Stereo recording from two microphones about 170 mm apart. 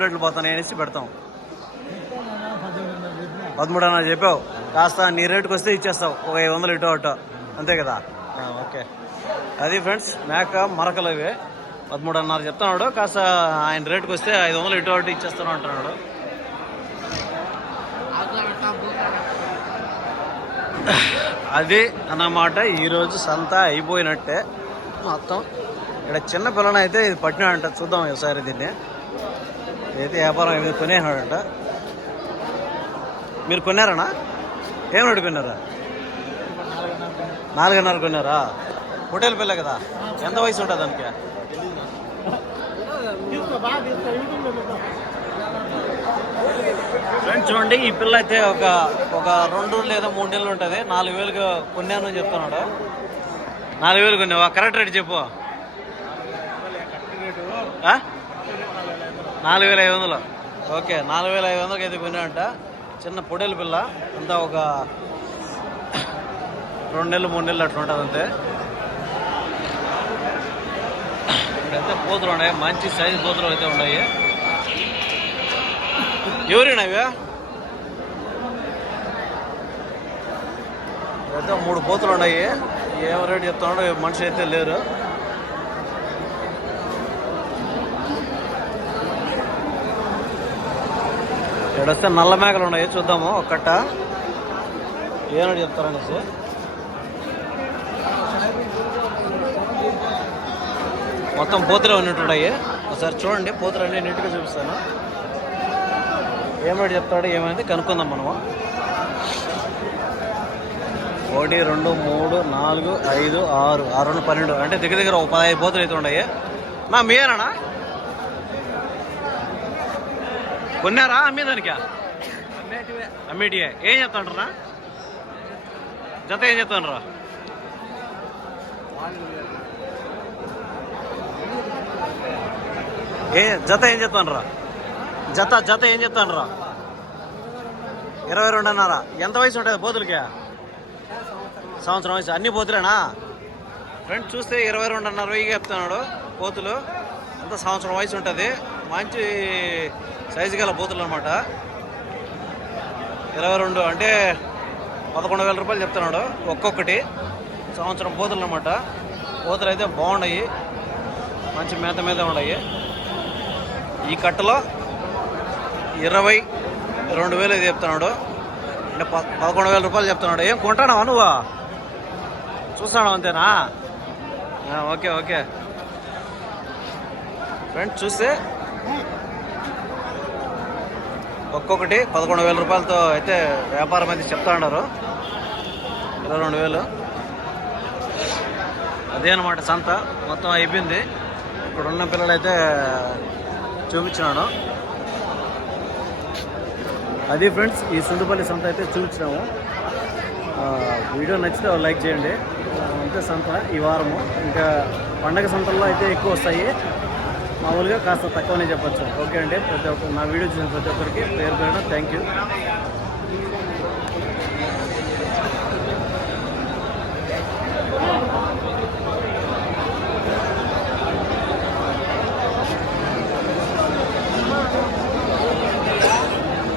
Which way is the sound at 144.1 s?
5° left (ahead or behind).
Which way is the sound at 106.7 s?
5° left (ahead or behind).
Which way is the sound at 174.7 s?
10° left (ahead or behind).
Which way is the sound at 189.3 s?
5° left (ahead or behind).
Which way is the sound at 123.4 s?
5° left (ahead or behind).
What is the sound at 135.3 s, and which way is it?
Speech, 25° left (ahead or behind).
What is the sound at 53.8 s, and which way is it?
A man's voice, 5° left (ahead or behind).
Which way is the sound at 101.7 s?
Centre (ahead or behind).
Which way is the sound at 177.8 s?
Centre (ahead or behind).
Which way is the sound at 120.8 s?
Centre (ahead or behind).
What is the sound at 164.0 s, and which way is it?
Speech, 5° left (ahead or behind).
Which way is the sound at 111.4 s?
15° left (ahead or behind).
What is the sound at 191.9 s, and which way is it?
A man's voice, 20° left (ahead or behind).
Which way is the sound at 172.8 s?
10° left (ahead or behind).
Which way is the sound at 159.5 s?
5° left (ahead or behind).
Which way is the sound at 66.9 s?
5° left (ahead or behind).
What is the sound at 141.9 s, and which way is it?
A man's voice, 30° left (ahead or behind).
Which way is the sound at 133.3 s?
15° left (ahead or behind).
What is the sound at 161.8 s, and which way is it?
Speech, 5° left (ahead or behind).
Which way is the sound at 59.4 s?
10° left (ahead or behind).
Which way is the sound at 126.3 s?
Centre (ahead or behind).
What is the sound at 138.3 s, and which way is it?
A man's voice, 15° left (ahead or behind).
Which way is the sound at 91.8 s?
10° left (ahead or behind).